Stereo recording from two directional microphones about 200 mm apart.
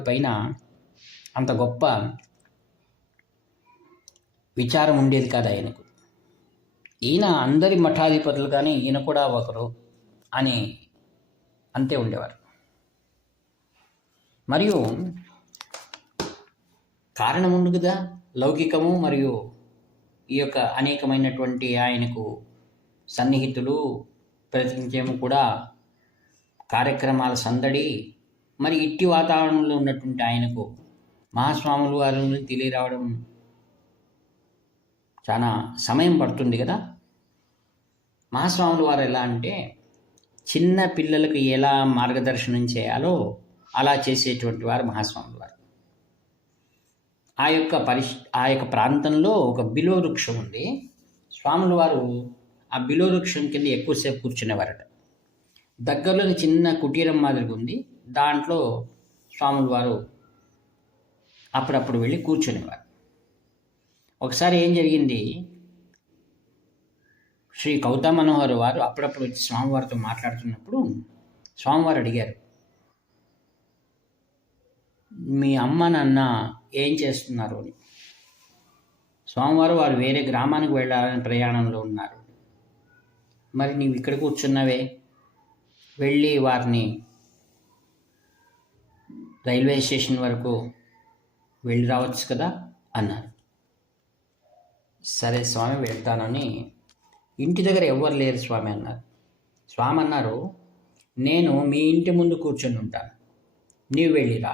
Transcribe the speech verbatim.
పైన అంత గొప్ప విచారం ఉండేది కాదు ఆయనకు. ఈయన అందరి మఠాధిపతులు కానీ ఈయన కూడా ఒకరు అని అంతే ఉండేవారు. మరియు కారణం ఉంది కదా, లౌకికము మరియు ఈ యొక్క అనేకమైనటువంటి ఆయనకు సన్నిహితులు ప్రతినిత్యము కూడా కార్యక్రమాల సందడి, మరి ఇట్టి వాతావరణంలో ఉన్నటువంటి ఆయనకు మహాస్వాములు వారిని తెలియరావడం చాలా సమయం పడుతుంది కదా. మహాస్వాములు వారు ఎలా అంటే చిన్న పిల్లలకు ఎలా మార్గదర్శనం చేయాలో అలా చేసేటువంటి వారు మహాస్వాములు వారు. ఆ యొక్క పరిష్ ఆ యొక్క ప్రాంతంలో ఒక బిలో వృక్షం ఉంది. స్వాములు వారు ఆ బిలో వృక్షం కింద ఎక్కువసేపు కూర్చునేవారట. దగ్గరలోని చిన్న కుటీరం మాదిరిగా ఉంది, దాంట్లో స్వాములు వారు అప్పుడప్పుడు వెళ్ళి కూర్చునేవారు. ఒకసారి ఏం జరిగింది, శ్రీ కౌతా మనోహర్ వారు అప్పుడప్పుడు వచ్చి స్వామివారితో మాట్లాడుతున్నప్పుడు స్వామివారు అడిగారు, మీ అమ్మ నాన్న ఏం చేస్తున్నారు అని. స్వామివారు వారు వేరే గ్రామానికి వెళ్ళాలని ప్రయాణంలో ఉన్నారు. మరి నీవు ఇక్కడ కూర్చున్నావే, వెళ్ళి వారిని రైల్వే స్టేషన్ వరకు వెళ్ళి రావచ్చు కదా అన్నారు. సరే స్వామి వెళ్తానని, ఇంటి దగ్గర ఎవ్వరు లేరు స్వామి అన్నారు. స్వామి అన్నారు, నేను మీ ఇంటి ముందు కూర్చొని ఉంటాను, నీవు వెళ్ళిరా.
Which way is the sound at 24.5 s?
15° left (ahead or behind).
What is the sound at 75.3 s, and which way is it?
Speech, centre (ahead or behind).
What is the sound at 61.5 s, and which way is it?
A man's voice, 10° left (ahead or behind).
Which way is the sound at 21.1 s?
15° left (ahead or behind).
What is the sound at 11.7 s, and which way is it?
A man's voice, 10° left (ahead or behind).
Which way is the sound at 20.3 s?
20° left (ahead or behind).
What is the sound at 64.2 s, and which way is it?
A man's voice, 10° left (ahead or behind).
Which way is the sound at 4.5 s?
20° left (ahead or behind).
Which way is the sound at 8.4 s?
15° left (ahead or behind).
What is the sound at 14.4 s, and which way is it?
Speech, 10° left (ahead or behind).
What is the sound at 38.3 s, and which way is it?
Speech, 15° left (ahead or behind).